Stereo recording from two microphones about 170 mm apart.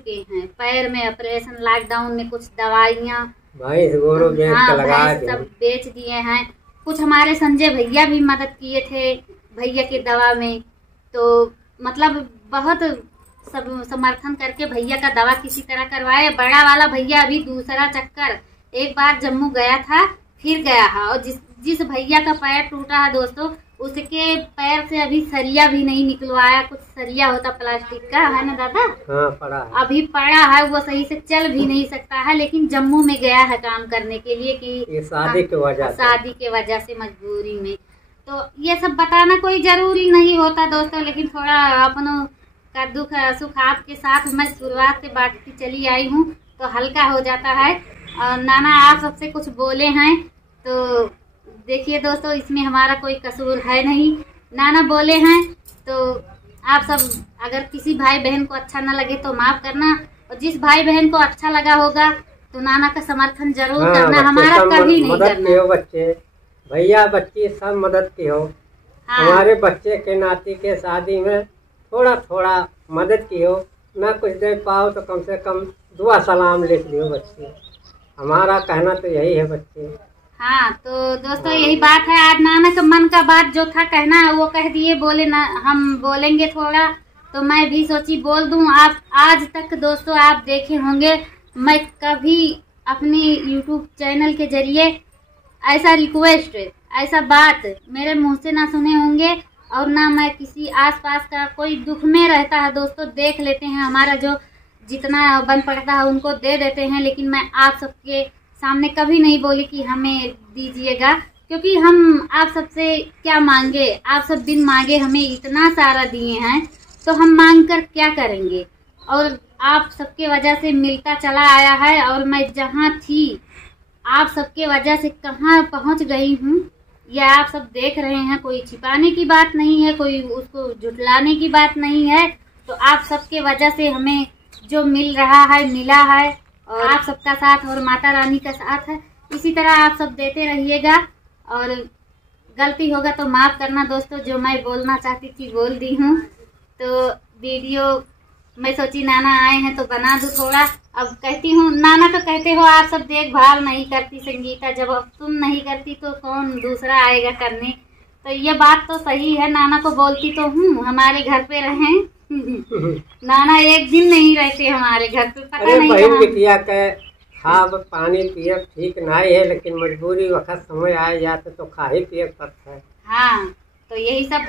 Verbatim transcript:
हैं पैर में ऑपरेशन, लॉकडाउन में कुछ दवाइयाँ हाँ सब बेच दिए हैं। कुछ हमारे संजय भैया भी मदद किए थे भैया की दवा में, तो मतलब बहुत सब समर्थन करके भैया का दवा किसी तरह करवाए। बड़ा वाला भैया अभी दूसरा चक्कर एक बार जम्मू गया था फिर गया है, और जिस जिस भैया का पैर टूटा है दोस्तों उसके पैर से अभी सरिया भी नहीं निकलवाया। कुछ सरिया होता प्लास्टिक का है ना दादा, हाँ, पड़ा है। अभी पड़ा है, वो सही से चल भी नहीं सकता है, लेकिन जम्मू में गया है काम करने के लिए कि शादी के वजह शादी के वजह से मजबूरी में। तो ये सब बताना कोई जरूरी नहीं होता दोस्तों, लेकिन थोड़ा अपनों का दुख सुख आपके साथ मैं शुरुआत से बांटती चली आई हूँ तो हल्का हो जाता है। और नाना आप सबसे कुछ बोले हैं तो देखिए दोस्तों इसमें हमारा कोई कसूर है नहीं, नाना बोले हैं तो आप सब अगर किसी भाई बहन को अच्छा ना लगे तो माफ करना, और जिस भाई बहन को अच्छा लगा होगा तो नाना का समर्थन जरूर हाँ, करना, हमारा कभी नहीं करना। बच्चे भैया बच्ची सब मदद की हो, हाँ। हमारे बच्चे के नाती के शादी में थोड़ा थोड़ा मदद की हो, ना कुछ दे पाओ तो कम से कम दुआ सलाम लिख लियो बच्चे, हमारा कहना तो यही है बच्चे। हाँ तो दोस्तों यही बात है, आज नाना का मन का बात जो था कहना वो कह दिए, बोले ना हम बोलेंगे थोड़ा, तो मैं भी सोची बोल दूं। आप आज तक दोस्तों आप देखे होंगे मैं कभी अपनी यूट्यूब चैनल के जरिए ऐसा रिक्वेस्ट ऐसा बात मेरे मुंह से ना सुने होंगे, और ना मैं किसी आसपास का कोई दुख में रहता है दोस्तों देख लेते हैं, हमारा जो जितना बन पड़ता है उनको दे देते हैं, लेकिन मैं आप सबके सामने कभी नहीं बोली कि हमें दीजिएगा, क्योंकि हम आप सबसे क्या मांगे, आप सब बिन मांगे हमें इतना सारा दिए हैं तो हम मांग कर क्या करेंगे। और आप सबके वजह से मिलता चला आया है, और मैं जहाँ थी आप सबके वजह से कहाँ पहुँच गई हूँ यह आप सब देख रहे हैं। कोई छिपाने की बात नहीं है, कोई उसको झुठलाने की बात नहीं है, तो आप सबके वजह से हमें जो मिल रहा है मिला है, और आप सबका साथ और माता रानी का साथ है, इसी तरह आप सब देते रहिएगा। और गलती होगा तो माफ़ करना दोस्तों, जो मैं बोलना चाहती थी बोल दी हूँ। तो वीडियो मैं सोची नाना आए हैं तो बना दूँ थोड़ा, अब कहती हूँ नाना तो कहते हो आप सब देखभाल नहीं करती संगीता, जब अब तुम नहीं करती तो कौन दूसरा आएगा करने, तो ये बात तो सही है, नाना को बोलती तो हूँ हमारे घर पे रहें नाना एक दिन नहीं रहते हमारे घर पे, पता अरे नहीं बिटिया के खाब पानी पिए ठीक नहीं है, लेकिन मजबूरी वक्त समय आ जाते तो खा ही पिए पड़ता है। हाँ तो यही सब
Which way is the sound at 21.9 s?
5° right (ahead or behind).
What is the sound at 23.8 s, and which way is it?
A woman's voice, centre (ahead or behind).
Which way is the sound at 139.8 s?
5° right (ahead or behind).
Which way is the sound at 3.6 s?
10° left (ahead or behind).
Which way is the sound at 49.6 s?
5° right (ahead or behind).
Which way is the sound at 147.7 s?
20° left (ahead or behind).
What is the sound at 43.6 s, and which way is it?
A woman's voice, 5° right (ahead or behind).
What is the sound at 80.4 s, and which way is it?
A woman's voice, 5° right (ahead or behind).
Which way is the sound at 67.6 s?
10° left (ahead or behind).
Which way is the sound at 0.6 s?
5° right (ahead or behind).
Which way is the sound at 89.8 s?
5° right (ahead or behind).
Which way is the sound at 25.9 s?
20° left (ahead or behind).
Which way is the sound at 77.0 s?
20° left (ahead or behind).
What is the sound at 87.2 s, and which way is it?
A woman's voice, 5° right (ahead or behind).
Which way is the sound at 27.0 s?
5° right (ahead or behind).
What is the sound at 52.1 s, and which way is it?
A woman's voice, 5° right (ahead or behind).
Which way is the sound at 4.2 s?
5° right (ahead or behind).